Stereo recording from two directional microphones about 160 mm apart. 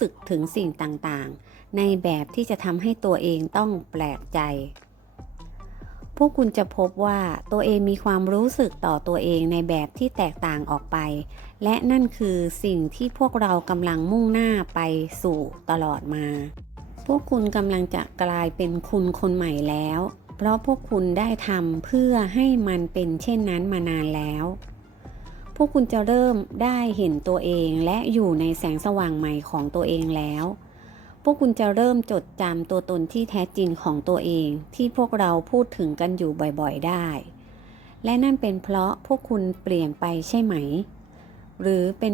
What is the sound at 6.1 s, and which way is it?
Speech, 50° right (ahead or behind).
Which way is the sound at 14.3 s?
50° right (ahead or behind).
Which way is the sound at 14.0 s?
35° right (ahead or behind).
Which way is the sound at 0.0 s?
50° right (ahead or behind).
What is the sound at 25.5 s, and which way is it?
A woman's voice, 45° right (ahead or behind).